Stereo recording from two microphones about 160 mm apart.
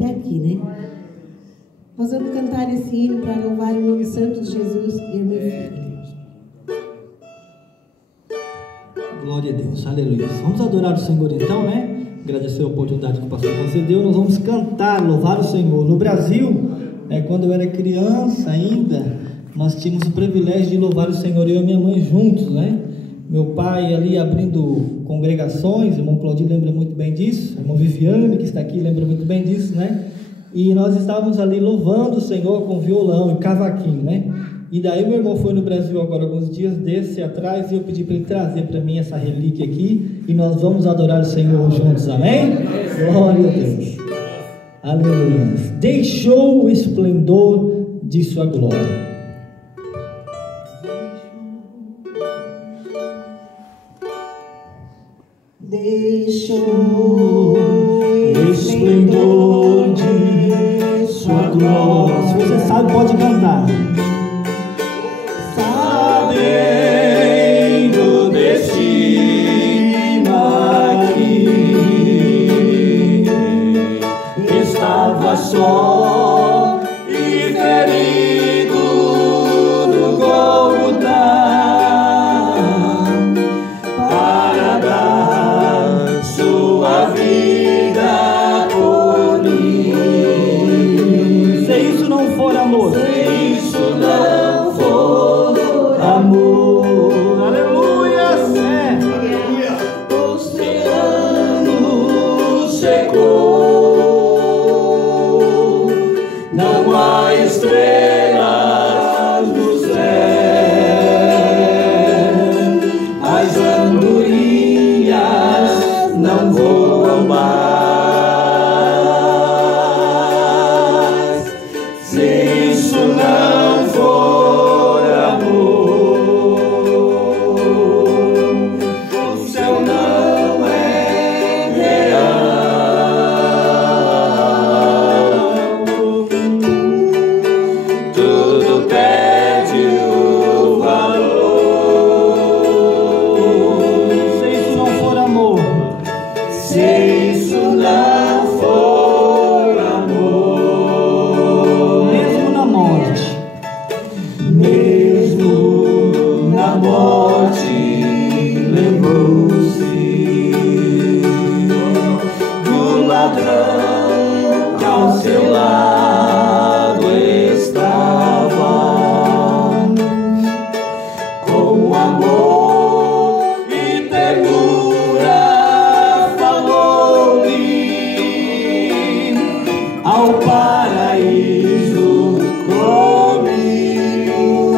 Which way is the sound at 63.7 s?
Centre (ahead or behind).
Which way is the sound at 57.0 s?
40° right (ahead or behind).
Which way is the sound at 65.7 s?
40° right (ahead or behind).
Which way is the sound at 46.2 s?
40° right (ahead or behind).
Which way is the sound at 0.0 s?
35° right (ahead or behind).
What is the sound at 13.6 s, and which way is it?
Speech, 45° right (ahead or behind).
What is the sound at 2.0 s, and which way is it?
A man's voice, 35° right (ahead or behind).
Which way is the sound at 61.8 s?
40° right (ahead or behind).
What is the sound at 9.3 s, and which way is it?
A man's voice, 35° right (ahead or behind).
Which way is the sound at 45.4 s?
40° right (ahead or behind).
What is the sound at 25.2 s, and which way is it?
A man's voice, 45° right (ahead or behind).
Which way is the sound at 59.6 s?
5° left (ahead or behind).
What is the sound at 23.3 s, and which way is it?
A man's voice, 40° right (ahead or behind).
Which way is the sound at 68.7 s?
Centre (ahead or behind).